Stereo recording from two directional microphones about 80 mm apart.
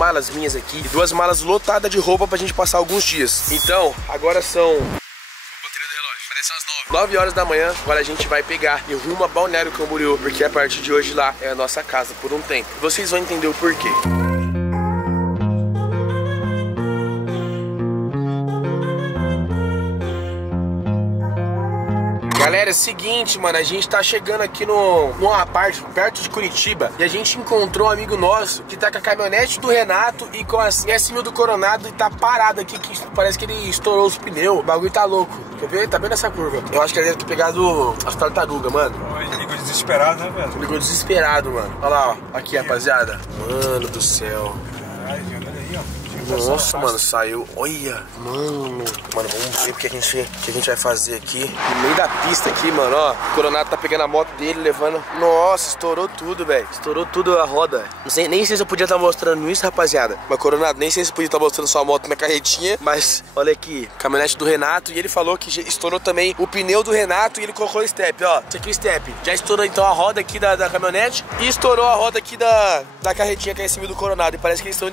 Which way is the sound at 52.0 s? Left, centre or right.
Right.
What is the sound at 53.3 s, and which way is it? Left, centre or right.
Speech, centre.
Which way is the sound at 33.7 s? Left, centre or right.
Right.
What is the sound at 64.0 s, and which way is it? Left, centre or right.
Speech, centre.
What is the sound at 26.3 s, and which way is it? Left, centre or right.
Speech, right.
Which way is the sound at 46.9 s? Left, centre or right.
Right.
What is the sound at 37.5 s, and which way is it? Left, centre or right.
Speech, centre.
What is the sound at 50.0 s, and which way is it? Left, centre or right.
Speech, left.